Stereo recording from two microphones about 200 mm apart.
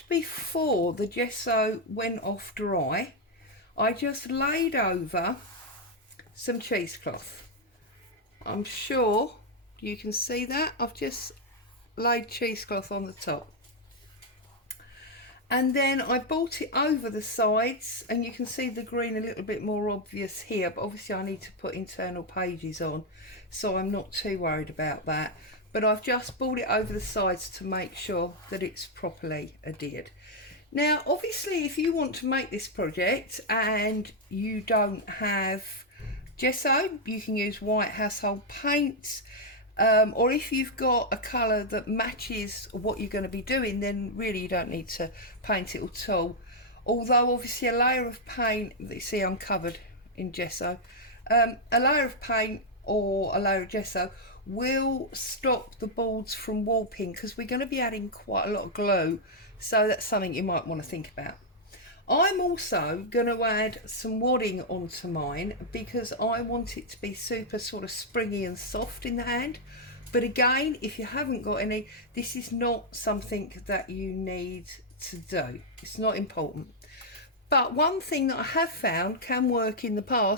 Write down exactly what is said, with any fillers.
before the gesso went off dry, I just laid over some cheesecloth. I'm sure you can see that. I've just laid cheesecloth on the top. And then I brought it over the sides, and you can see the green a little bit more obvious here, but obviously I need to put internal pages on, so I'm not too worried about that. But I've just brought it over the sides to make sure that it's properly adhered. Now, obviously, if you want to make this project and you don't have gesso, you can use white household paint. Um, or if you've got a colour that matches what you're going to be doing, then really you don't need to paint it at all. Although obviously a layer of paint, you see I'm covered in gesso, um, a layer of paint or a layer of gesso will stop the boards from warping, because we're going to be adding quite a lot of glue, so that's something you might want to think about. I'm also going to add some wadding onto mine because I want it to be super sort of springy and soft in the hand. But again, if you haven't got any, this is not something that you need to do. It's not important. But one thing that I have found can work in the past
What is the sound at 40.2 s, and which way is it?
Speech, 50° left (ahead or behind).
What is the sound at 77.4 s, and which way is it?
Speech, 55° left (ahead or behind).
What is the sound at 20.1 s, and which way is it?
Speech, 55° left (ahead or behind).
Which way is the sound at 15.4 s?
55° left (ahead or behind).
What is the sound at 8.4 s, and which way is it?
Speech, 55° left (ahead or behind).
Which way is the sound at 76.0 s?
55° left (ahead or behind).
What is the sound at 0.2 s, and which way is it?
Speech, 50° left (ahead or behind).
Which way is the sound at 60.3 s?
45° left (ahead or behind).